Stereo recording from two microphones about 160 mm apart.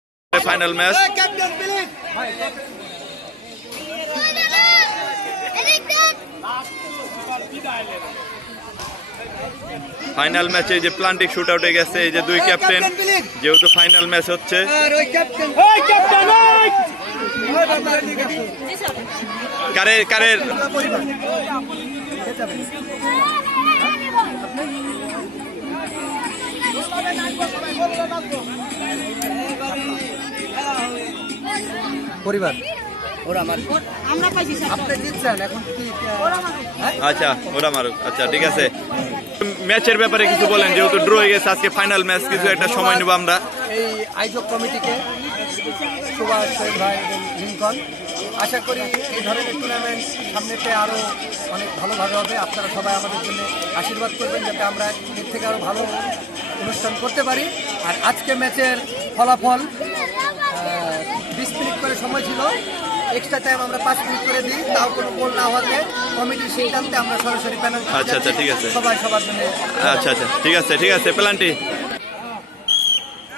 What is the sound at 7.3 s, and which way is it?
Speech, 45° right (ahead or behind).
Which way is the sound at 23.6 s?
45° right (ahead or behind).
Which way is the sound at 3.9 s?
35° right (ahead or behind).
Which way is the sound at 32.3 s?
5° left (ahead or behind).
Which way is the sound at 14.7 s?
75° right (ahead or behind).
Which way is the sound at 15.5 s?
55° left (ahead or behind).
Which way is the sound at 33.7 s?
50° left (ahead or behind).